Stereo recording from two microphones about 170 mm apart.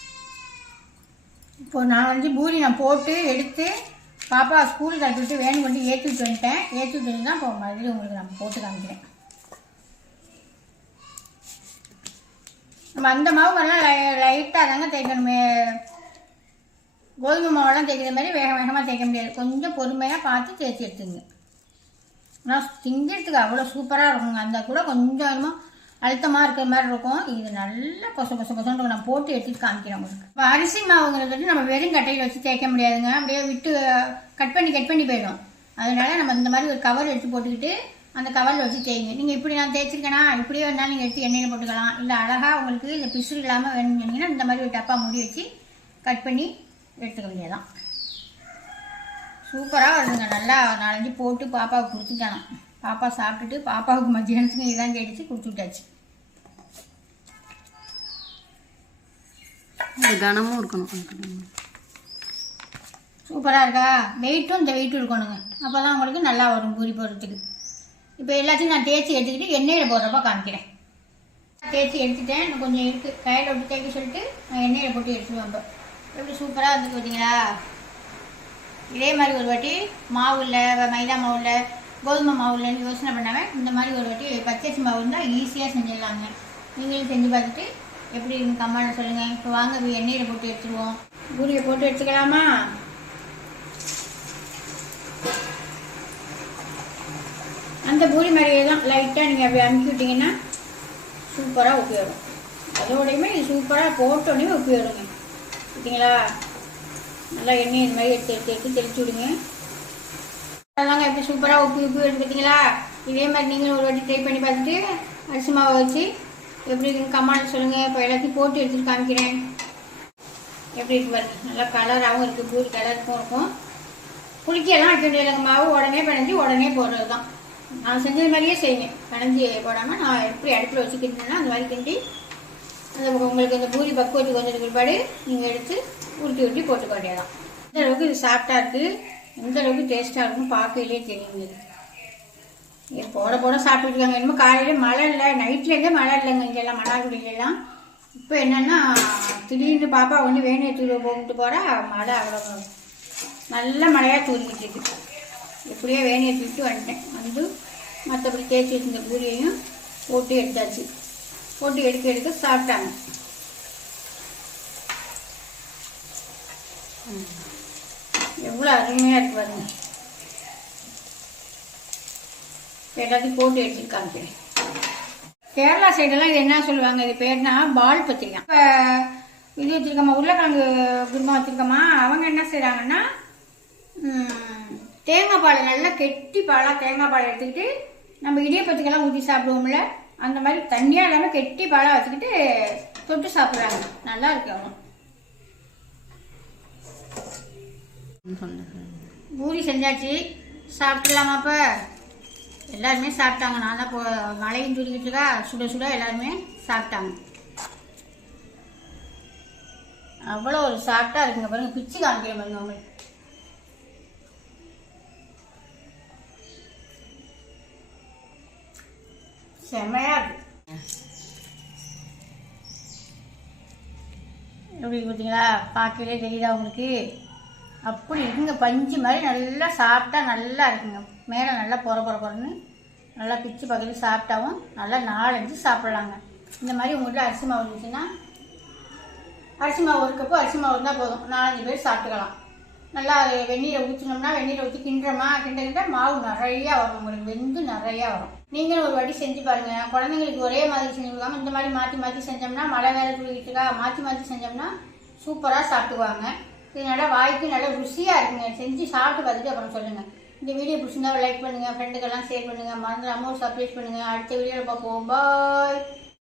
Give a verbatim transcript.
இப்போ நாலஞ்சு பூரி நான் போட்டு எடுத்து பாப்பா ஸ்கூலுக்கு கட்டி விட்டு வேணும் கொண்டு ஏற்றி விட்டு வந்துட்டேன். ஏற்றி விட்டு வந்து தான் இப்போ மறுபடியும் உங்களுக்கு நான் போட்டு காமிக்கிறேன். நம்ம அந்த மாவு எல்லாம் லை லைட்டாக தாங்க தேய்க்கணுமே. கோதுமை மாவெல்லாம் தேய்க்கிற மாதிரி வேக வேகமாக தேய்க்க முடியாது. கொஞ்சம் பொறுமையாக பார்த்து தேய்ச்சி எடுத்துங்க. ஆனால் திங்கிறதுக்கு அவ்வளோ சூப்பராக இருக்குங்க. அந்த கூட கொஞ்சம் என்னமோ அழுத்தமாக இருக்கிற மாதிரி இருக்கும். இது நல்லா பொச பொச பொசன்னு நான் போட்டு எடுத்துட்டு காமிக்கிறேன் உங்களுக்கு. இப்போ அரிசி மாவுங்கிறது வந்து நம்ம வெறும் கட்டையில் வச்சு தேய்க்க முடியாதுங்க. அப்படியே விட்டு கட் பண்ணி கட் பண்ணி போயிடும். அதனால நம்ம இந்த மாதிரி ஒரு கவர் எடுத்து போட்டுக்கிட்டு அந்த கவரில் வச்சு தேய்ங்க. நீங்கள் இப்படி நான் தேய்ச்சிருக்கேனா இப்படியே வேணாலும் நீங்கள் எடுத்து எண்ணெயில் போட்டுக்கலாம். இல்லை அழகாக உங்களுக்கு இந்த பிசுறு இல்லாமல் வேணும்னு சொன்னீங்கன்னா இந்த மாதிரி ஒரு டப்பா மூடி வச்சு கட் பண்ணி எடுத்துக்க வேண்டியதான். சூப்பராக வருதுங்க. நல்லா நாலஞ்சு போட்டு பாப்பாவுக்கு கொடுத்துட்டாங்க. பாப்பா சாப்பிட்டுட்டு பாப்பாவுக்கு மத்தியானத்துக்கு இதுதான் கேட்டுச்சு கொடுத்து விட்டாச்சு. கனமும் இருக்கணும். சூப்பராக இருக்கா? வெயிட்டும் இந்த வெயிட்டும் இருக்கணுங்க. அப்போ தான் உங்களுக்கு நல்லா வரும் பூரி போடுறதுக்கு. இப்போ எல்லாத்தையும் நான் தேய்ச்சி எடுத்துக்கிட்டு எண்ணெயில் போடுறப்ப காமிக்கிறேன். தேய்ச்சி எடுத்துட்டேன். இன்னும் கொஞ்சம் இருக்குது கையில் விட்டு தேய்க்க சொல்லிட்டு நான் எண்ணெயில் போட்டு எடுத்துடுவேன். இப்போ எப்படி சூப்பராக வந்துட்டு பார்த்தீங்களா? இதே மாதிரி ஒரு வாட்டி மாவு இல்லை, மைதா மாவு இல்லை, கோதுமை மாவு இல்லைன்னு யோசனை பண்ணாமல் இந்த மாதிரி ஒரு வாட்டி பச்சரிசி மாவு இருந்தால் ஈஸியாக செஞ்சிடலாங்க. நீங்களும் செஞ்சு பார்த்துட்டு எப்படி இருக்குன்னு கம்மான்னு சொல்லுங்கள். இப்போ வாங்க எண்ணெயில் போட்டு எடுத்துருவோம். பூரியை போட்டு எடுத்துக்கலாமா? அந்த பூரி மாதிரியே தான் லைட்டாக நீங்கள் அப்படி அமுக்கி விட்டிங்கன்னா சூப்பராக உப்பி வரும். அதோடையுமே இது சூப்பராக போட்டோடனே உப்பி வருங்க. பார்த்தீங்களா? நல்லா எண்ணெய் இந்த மாதிரி எடுத்து எடுத்து எடுத்து தெளிச்சு விடுங்க. அதாங்க எப்படி சூப்பராக உப்பி உப்பி வருது பார்த்தீங்களா? இதே மாதிரி நீங்களும் ஒரு வாட்டி ட்ரை பண்ணி பார்த்துட்டு அரிசி மாவை வச்சு எப்படி இருக்குன்னு கமெண்ட் சொல்லுங்கள். இப்போ எல்லாத்தையும் போட்டு எடுத்துகிட்டு காமிக்கிறேன். எப்படி இருக்கு பாருங்க. நல்லா கலராகவும் இருக்குது. பூரி கலருக்கும் இருக்கும். புளிக்கெல்லாம் வைக்க முடியாது. மாவு உடனே பிணைஞ்சி உடனே போடுறது தான். நான் செஞ்சது மாதிரியே செய்யுங்க. பிணைஞ்சி போடாமல் நான் எப்படி அடுப்பில் வச்சுக்கிட்டேன்னா அந்த மாதிரி கிண்டி அந்த உங்களுக்கு இந்த பூரி பக்குவத்துக்கு வந்ததுக்கு பிற்பாடு நீங்கள் எடுத்து உருட்டி உருட்டி போட்டுக்க வேண்டியதான். எந்த அளவுக்கு இது சாஃப்டாக இருக்குது, எந்த அளவுக்கு டேஸ்ட்டாக இருக்கும் பார்க்கலே தெரியுங்க. இது போட போட சாப்பிட்டுருக்காங்க. இன்னும் காலையில் மழை இல்லை, நைட்லேருந்தே மழை இல்லைங்க இங்கெல்லாம் மன்னார்குடியிலலாம். இப்போ என்னென்னா திடீர்னு பாப்பா வந்து வேணையை தூர போட்டு போகிறா மழை அவ்வளோ நல்ல மழையாக தூரிக்கிட்டு இருக்கு. எப்படியோ வேணையை தூக்கிட்டு வந்துட்டேன். வந்து மற்றபடி தேய்ச்சி வச்சிருந்த பூரியையும் போட்டு எடுத்தாச்சு. போட்டு எடுக்க எடுக்க சாப்பிட்டாங்க. எவ்வளோ அருமையாக இருக்கு பாருங்க. எல்லாத்தையும் போட்டு எடுத்துட்டு காமிக்கிறேன். கேரளா சைடெல்லாம் இது என்ன சொல்லுவாங்க, இது பேர்னா பால் பத்திரிக்கா. இப்போ இது வச்சுருக்கோமா, உருளைக்கிழங்கு குருமா வச்சுருக்கோமா, அவங்க என்ன செய்கிறாங்கன்னா தேங்காய் பால் நல்லா கெட்டி பாலாக தேங்காய் பால் எடுத்துக்கிட்டு நம்ம இடியப்பத்துக்கெல்லாம் ஊற்றி சாப்பிடுவோம்ல, அந்த மாதிரி தண்ணியாக இல்லாமல் கெட்டி பாலாக வச்சுக்கிட்டு தொட்டு சாப்பிட்றாங்க. நல்லா இருக்கு. அவங்க பூரி செஞ்சாச்சு, சாப்பிட்லாமாப்ப? எல்லாருமே சாப்பிட்டாங்க. நான் தான் இப்போ மழையும் தூக்கிட்டு இருக்கா, சுட சுட எல்லாருமே சாப்பிட்டாங்க. அவ்வளோ ஒரு சாப்பிட்டா இருக்குங்க பாருங்க. பிச்சு காமிக்கிற பாருங்க அவங்களுக்கு. செம்மையா இருக்கு. எப்படி பார்த்தீங்களா? பார்க்கவே தெரியுதா உங்களுக்கு? அப்படி இருக்குங்க. பஞ்சு மாதிரி நல்லா சாப்பிட்டா நல்லா இருக்குங்க. மேலே நல்லா பொற பொற பொறன்னு நல்லா பிச்சு பக்கத்தில் சாப்பிட்டாவும் நல்லா நாலஞ்சு சாப்பிட்லாங்க. இந்த மாதிரி உங்கள்கிட்ட அரிசி மாவு இருந்துச்சுன்னா அரிசி மாவு ஒரு கப்பு அரிசி மாவு இருந்தால் போதும், நாலஞ்சு பேர் சாப்பிட்டுக்கலாம். நல்லா வெந்நீரை ஊற்றினோம்னா வெந்நீரை ஊற்றி கிண்டுறோமா கிண்ட கிட்ட மாவு நிறையா வரும். உங்களுக்கு வெந்து நிறையா வரும். நீங்களும் ஒரு வாட்டி செஞ்சு பாருங்கள். குழந்தைங்களுக்கு ஒரே மாதிரி செஞ்சு கொடுக்காம இந்த மாதிரி மாற்றி மாற்றி செஞ்சோம்னா, மழை வேலை துளிக்கிட்டுக்கா மாற்றி மாற்றி செஞ்சோம்னா சூப்பராக சாப்பிட்டுக்குவாங்க. இது நல்லா வாய்க்கு நல்லா ருசியாக இருக்குங்க. செஞ்சு சாப்பிட்டு பார்த்துட்டு அப்புறம் சொல்லுங்கள். இந்த வீடியோ பிடிச்சிருந்தா லைக் பண்ணுங்கள், ஃப்ரெண்டுக்கெல்லாம் ஷேர் பண்ணுங்கள், மறந்துடாமல் சப்ஸ்கிரைப் பண்ணுங்கள். அடுத்த வீடியோவில் பார்ப்போம். பாய்.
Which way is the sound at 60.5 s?
Centre (ahead or behind).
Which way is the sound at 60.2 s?
15° right (ahead or behind).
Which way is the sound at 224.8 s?
10° right (ahead or behind).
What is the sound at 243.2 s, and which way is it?
A child's voice, centre (ahead or behind).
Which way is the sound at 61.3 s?
Centre (ahead or behind).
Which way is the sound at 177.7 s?
75° right (ahead or behind).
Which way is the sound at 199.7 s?
5° right (ahead or behind).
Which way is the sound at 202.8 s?
5° right (ahead or behind).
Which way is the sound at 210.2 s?
5° right (ahead or behind).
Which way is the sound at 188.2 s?
70° right (ahead or behind).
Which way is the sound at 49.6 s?
15° right (ahead or behind).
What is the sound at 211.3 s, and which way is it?
A woman's voice, centre (ahead or behind).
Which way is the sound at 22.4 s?
20° right (ahead or behind).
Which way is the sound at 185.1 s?
75° right (ahead or behind).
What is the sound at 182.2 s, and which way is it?
A woman's voice, 70° right (ahead or behind).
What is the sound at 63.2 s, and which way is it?
A woman's voice, 15° right (ahead or behind).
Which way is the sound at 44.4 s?
20° right (ahead or behind).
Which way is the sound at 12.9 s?
20° right (ahead or behind).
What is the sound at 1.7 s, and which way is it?
A woman's voice, 20° right (ahead or behind).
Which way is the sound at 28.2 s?
20° right (ahead or behind).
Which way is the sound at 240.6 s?
20° right (ahead or behind).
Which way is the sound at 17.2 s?
20° right (ahead or behind).